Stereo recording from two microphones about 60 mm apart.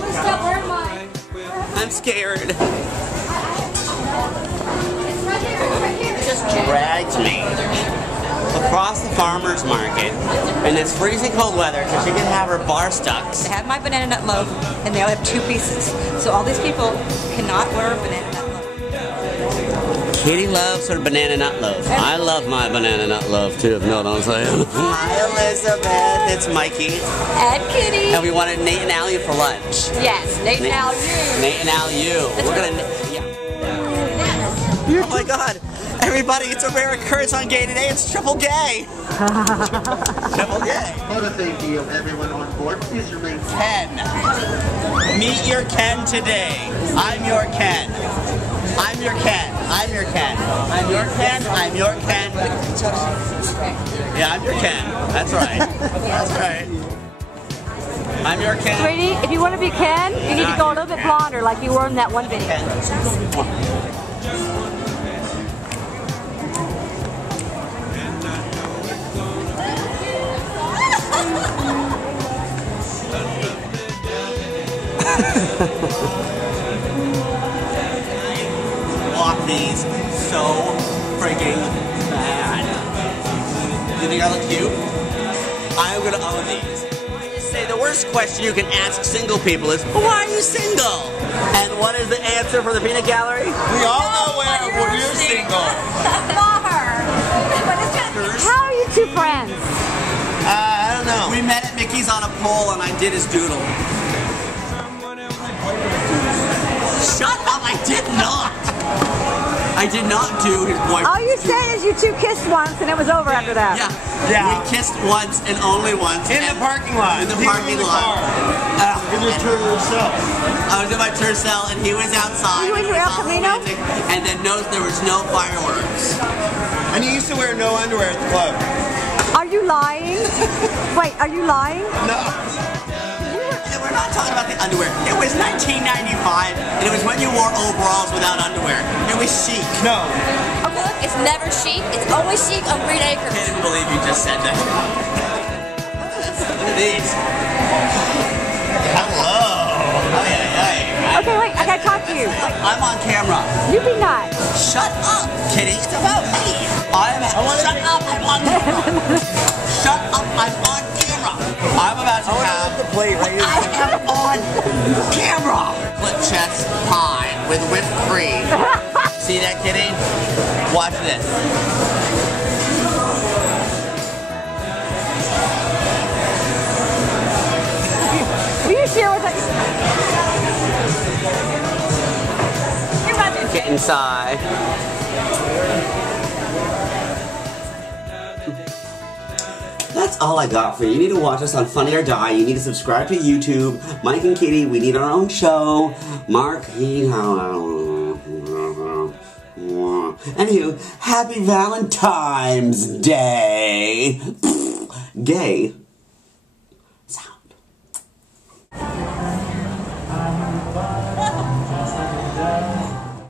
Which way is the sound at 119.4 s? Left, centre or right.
Centre.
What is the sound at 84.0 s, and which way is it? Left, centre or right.
Music, centre.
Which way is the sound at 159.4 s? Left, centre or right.
Centre.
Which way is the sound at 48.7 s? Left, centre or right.
Centre.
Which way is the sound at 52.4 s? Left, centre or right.
Centre.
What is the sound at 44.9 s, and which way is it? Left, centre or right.
Music, centre.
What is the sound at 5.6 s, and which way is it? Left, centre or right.
Music, centre.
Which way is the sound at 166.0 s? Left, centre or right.
Centre.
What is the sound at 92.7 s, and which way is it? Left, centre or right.
Speech, centre.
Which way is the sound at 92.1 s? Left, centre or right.
Centre.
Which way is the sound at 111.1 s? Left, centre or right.
Right.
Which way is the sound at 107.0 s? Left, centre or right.
Centre.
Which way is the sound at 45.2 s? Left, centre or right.
Centre.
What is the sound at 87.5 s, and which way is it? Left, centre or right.
Speech, centre.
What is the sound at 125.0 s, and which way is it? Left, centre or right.
Speech, centre.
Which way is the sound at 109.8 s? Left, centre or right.
Centre.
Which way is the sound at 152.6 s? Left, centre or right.
Centre.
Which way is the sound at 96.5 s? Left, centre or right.
Centre.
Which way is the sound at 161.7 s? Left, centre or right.
Centre.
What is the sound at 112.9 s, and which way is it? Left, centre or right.
Speech, centre.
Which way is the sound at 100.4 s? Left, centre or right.
Centre.